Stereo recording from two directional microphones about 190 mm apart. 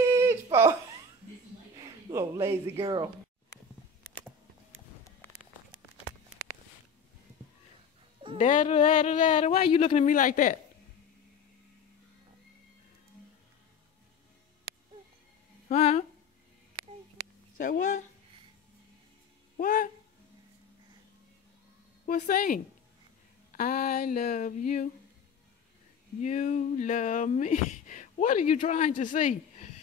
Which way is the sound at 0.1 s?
15° right (ahead or behind).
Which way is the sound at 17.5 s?
45° left (ahead or behind).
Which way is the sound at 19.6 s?
45° left (ahead or behind).